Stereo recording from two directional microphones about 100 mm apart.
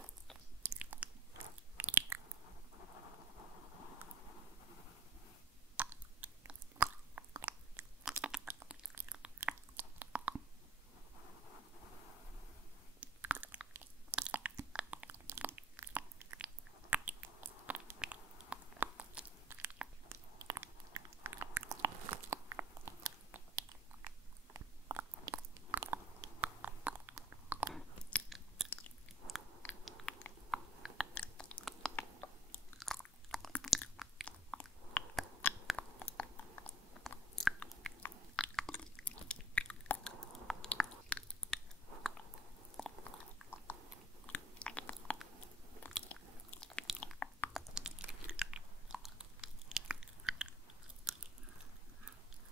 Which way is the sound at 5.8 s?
15° right (ahead or behind).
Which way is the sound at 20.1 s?
30° right (ahead or behind).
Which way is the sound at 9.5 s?
15° right (ahead or behind).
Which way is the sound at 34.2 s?
10° left (ahead or behind).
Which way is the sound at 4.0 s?
20° right (ahead or behind).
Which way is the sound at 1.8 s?
20° right (ahead or behind).